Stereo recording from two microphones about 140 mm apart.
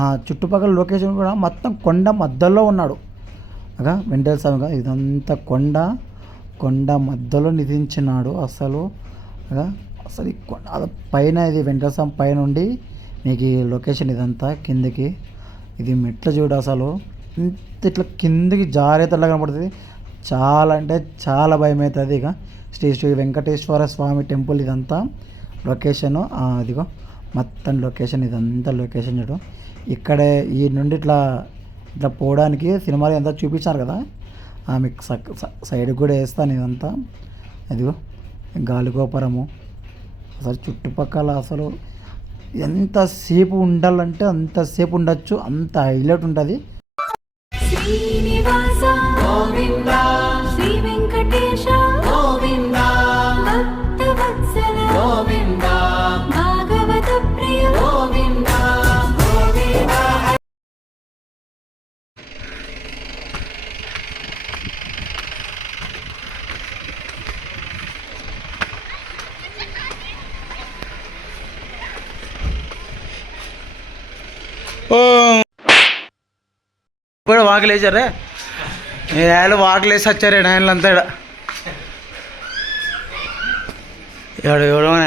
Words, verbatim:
ఆ చుట్టుపక్కల లొకేషన్ కూడా మొత్తం కొండ మధ్యలో ఉన్నాడు. అగా వెంకటేశ్వర స్వామిగా ఇదంతా కొండ కొండ మధ్యలో నిధించినాడు. అసలు అగా అసలు ఈ కొండ పైన ఇది వెంకటేశ్వర స్వామి పైన ఉండి మీకు ఈ లొకేషన్ ఇదంతా కిందకి ఇది మెట్లు చూడు అసలు ఇంత ఇట్లా కిందకి జారేతలా కనపడుతుంది. చాలా అంటే చాలా భయం అవుతుంది. ఇక శ్రీ శ్రీ వెంకటేశ్వర స్వామి టెంపుల్ ఇదంతా లొకేషను. అదిగో మొత్తం లొకేషన్ ఇదంతా లొకేషన్ చూడు. ఇక్కడే ఈ నుండి ఇట్లా ఇట్లా పోవడానికి సినిమాలు ఎంత చూపించారు కదా, మీకు సైడ్కి కూడా వేస్తాను ఇదంతా. అదిగో గాలిగోపురము అసలు చుట్టుపక్కల అసలు ఎంతసేపు ఉండాలంటే అంతసేపు ఉండొచ్చు, అంత హైలైట్ ఉంటుంది. శ్రీనివాస గోవింద శ్రీ వెంకటేశ గోవింద భక్తవత్సల గోవింద భాగవత ప్రియ గోవింద గోవింద. ఇప్పుడు వాకిలేసారే ఏళ్ళు వాకిలేసి వచ్చారే నాయనలు అంతా. ఇక్కడ ఎవడో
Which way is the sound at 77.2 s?
15° left (ahead or behind).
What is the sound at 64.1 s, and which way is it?
Vehicle, 90° left.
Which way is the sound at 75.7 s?
Centre (ahead or behind).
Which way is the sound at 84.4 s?
5° left (ahead or behind).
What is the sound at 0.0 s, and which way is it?
Speech, 25° right (ahead or behind).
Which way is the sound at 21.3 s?
25° right (ahead or behind).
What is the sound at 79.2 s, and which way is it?
A man's voice, 15° left (ahead or behind).